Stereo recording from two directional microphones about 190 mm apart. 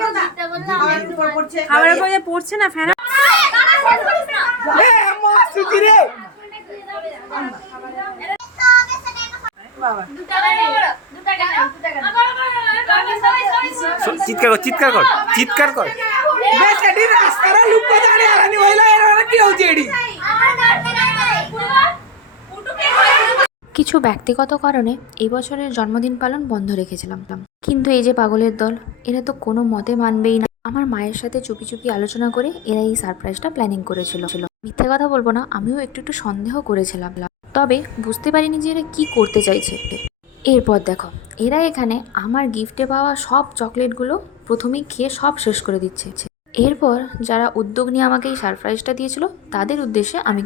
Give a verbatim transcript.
খাবারের পরে পড়ছে না ফ্যান চিৎকার কর চিৎকার কর চিৎকার কর কিছু ব্যক্তিগত কারণে এই বছরের জন্মদিন পালন বন্ধ রেখেছিলাম, কিন্তু এই যে পাগলের দল এরা তো কোনো মতে মানবেই না। আমার মায়ের সাথে চুপি চুপি আলোচনা করে এরা এই সারপ্রাইজটা প্ল্যানিং করেছিল। মিথ্যে কথা বলবো না, আমিও একটু একটু সন্দেহ করেছিলাম, তবে বুঝতে পারিনি যে এরা কি করতে চাইছে। এরপর দেখো এরা এখানে আমার গিফটে পাওয়া সব চকলেটগুলো প্রথমেই খেয়ে সব শেষ করে দিচ্ছে। এরপর যারা উদ্যোগ নিয়ে আমাকে এই সারপ্রাইজটা দিয়েছিল তাদের উদ্দেশ্যে আমি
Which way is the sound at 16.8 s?
40° right (ahead or behind).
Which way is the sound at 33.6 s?
40° left (ahead or behind).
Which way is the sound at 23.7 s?
50° left (ahead or behind).